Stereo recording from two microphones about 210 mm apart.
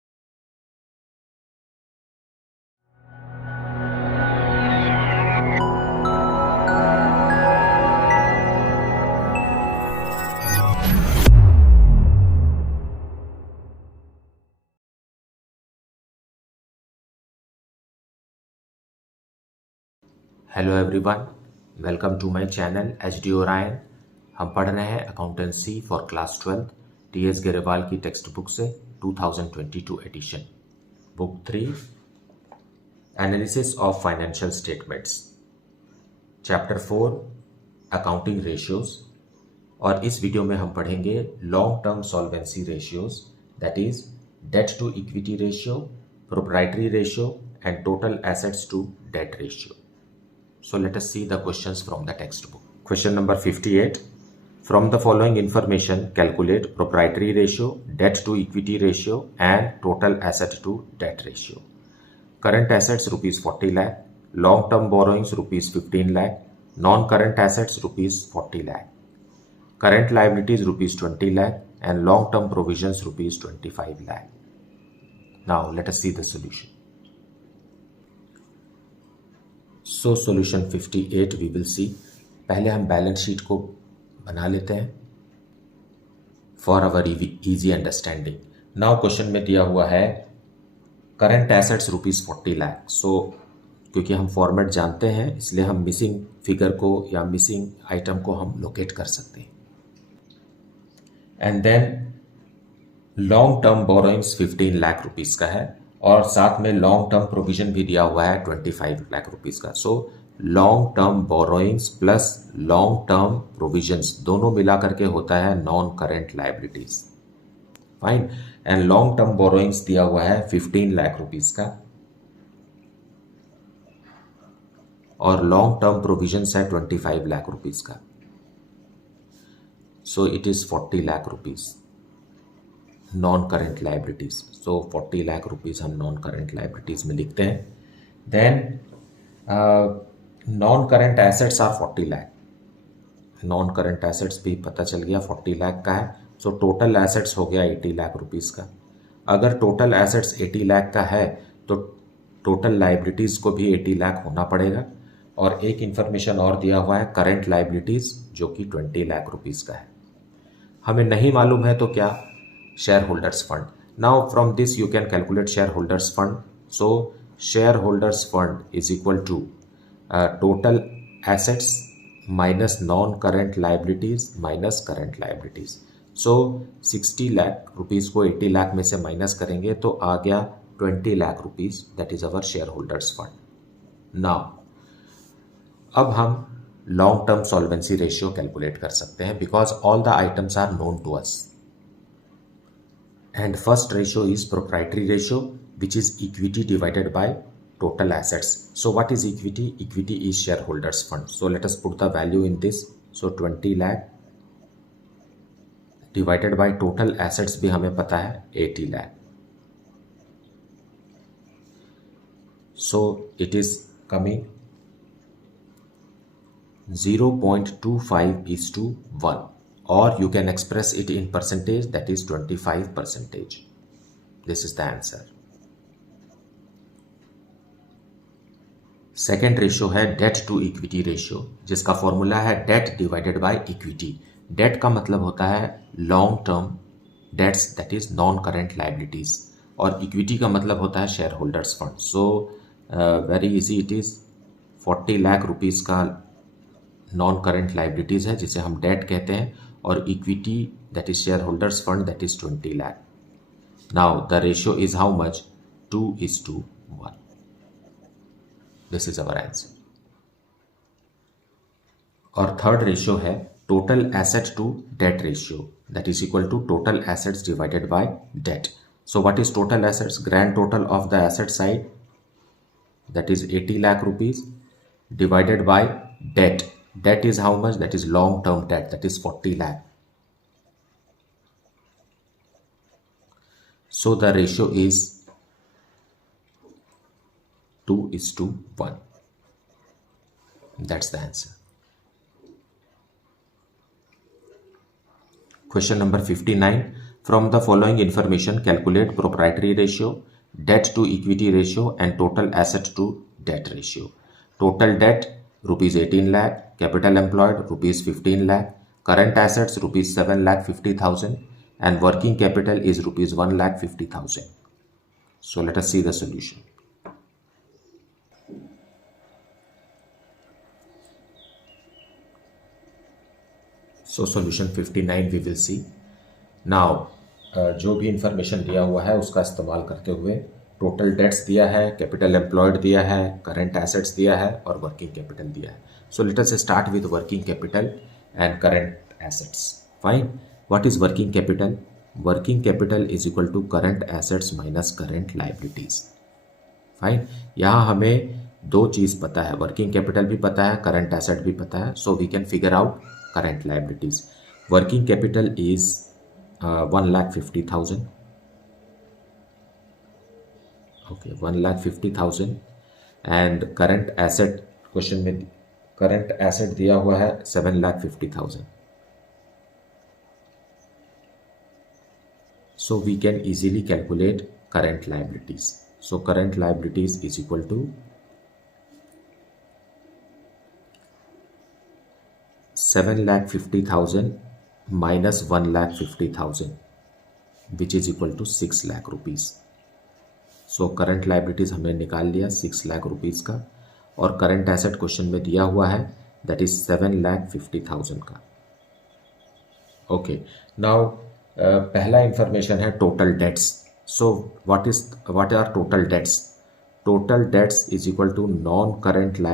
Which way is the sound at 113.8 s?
20° left (ahead or behind).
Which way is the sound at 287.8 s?
20° left (ahead or behind).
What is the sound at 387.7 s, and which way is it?
Speech, 20° left (ahead or behind).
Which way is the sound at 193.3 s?
15° left (ahead or behind).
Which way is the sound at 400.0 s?
25° left (ahead or behind).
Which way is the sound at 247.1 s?
25° left (ahead or behind).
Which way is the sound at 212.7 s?
20° left (ahead or behind).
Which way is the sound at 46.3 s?
15° left (ahead or behind).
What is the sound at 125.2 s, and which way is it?
Speech, 20° left (ahead or behind).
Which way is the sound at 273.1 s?
20° left (ahead or behind).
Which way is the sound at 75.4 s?
10° left (ahead or behind).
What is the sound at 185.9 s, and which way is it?
A man's voice, 20° left (ahead or behind).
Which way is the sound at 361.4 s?
25° left (ahead or behind).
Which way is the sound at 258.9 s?
20° left (ahead or behind).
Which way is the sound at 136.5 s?
20° left (ahead or behind).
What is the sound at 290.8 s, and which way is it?
Speech, 20° left (ahead or behind).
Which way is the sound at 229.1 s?
15° left (ahead or behind).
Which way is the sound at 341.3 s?
25° left (ahead or behind).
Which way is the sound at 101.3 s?
30° left (ahead or behind).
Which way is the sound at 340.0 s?
25° left (ahead or behind).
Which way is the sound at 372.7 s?
25° left (ahead or behind).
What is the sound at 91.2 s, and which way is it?
Speech, 25° left (ahead or behind).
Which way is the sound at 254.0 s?
20° left (ahead or behind).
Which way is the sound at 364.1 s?
25° left (ahead or behind).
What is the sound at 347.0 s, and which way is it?
Speech, 20° left (ahead or behind).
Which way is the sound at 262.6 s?
20° left (ahead or behind).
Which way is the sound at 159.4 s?
20° left (ahead or behind).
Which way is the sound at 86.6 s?
20° left (ahead or behind).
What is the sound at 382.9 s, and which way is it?
Speech, 20° left (ahead or behind).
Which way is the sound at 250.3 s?
20° left (ahead or behind).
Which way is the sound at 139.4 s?
30° left (ahead or behind).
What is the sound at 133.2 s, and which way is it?
Speech, 20° left (ahead or behind).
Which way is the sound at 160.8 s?
20° left (ahead or behind).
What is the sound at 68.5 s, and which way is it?
Speech, 10° left (ahead or behind).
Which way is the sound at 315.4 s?
20° left (ahead or behind).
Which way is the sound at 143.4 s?
20° left (ahead or behind).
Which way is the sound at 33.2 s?
15° left (ahead or behind).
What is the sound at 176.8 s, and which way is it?
Speech, 20° left (ahead or behind).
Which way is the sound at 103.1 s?
30° left (ahead or behind).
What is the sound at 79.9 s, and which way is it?
Speech, 25° left (ahead or behind).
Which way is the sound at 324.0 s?
25° left (ahead or behind).